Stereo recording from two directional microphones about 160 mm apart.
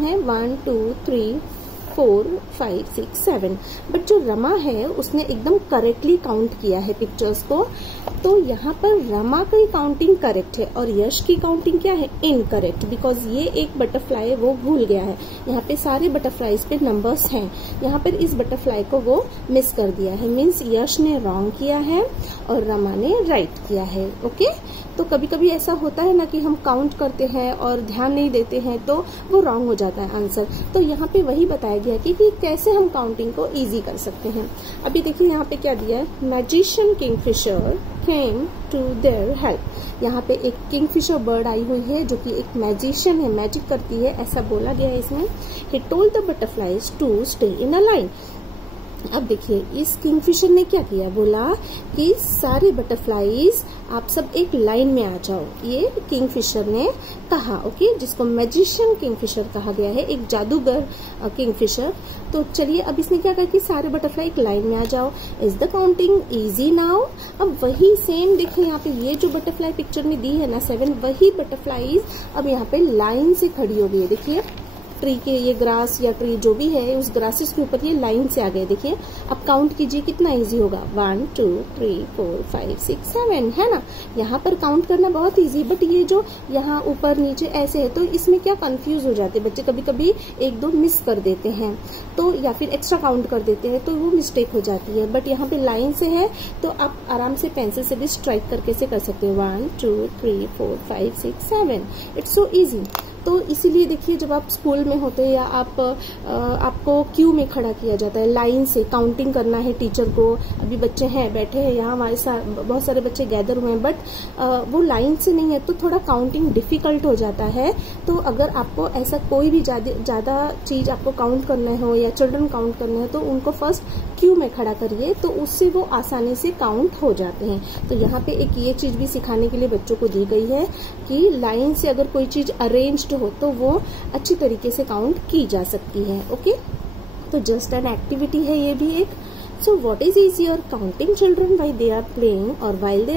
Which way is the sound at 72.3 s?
20° right (ahead or behind).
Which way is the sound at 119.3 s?
20° right (ahead or behind).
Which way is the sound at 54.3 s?
20° right (ahead or behind).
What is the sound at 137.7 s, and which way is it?
A woman's voice, 20° right (ahead or behind).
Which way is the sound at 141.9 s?
25° right (ahead or behind).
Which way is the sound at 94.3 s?
25° right (ahead or behind).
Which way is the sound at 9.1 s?
20° right (ahead or behind).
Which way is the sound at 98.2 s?
25° right (ahead or behind).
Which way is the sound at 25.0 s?
20° right (ahead or behind).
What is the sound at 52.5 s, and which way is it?
A woman's voice, 20° right (ahead or behind).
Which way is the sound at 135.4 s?
30° right (ahead or behind).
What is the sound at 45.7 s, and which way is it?
A woman's voice, 25° right (ahead or behind).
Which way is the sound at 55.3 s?
40° right (ahead or behind).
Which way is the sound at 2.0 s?
25° right (ahead or behind).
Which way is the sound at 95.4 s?
20° right (ahead or behind).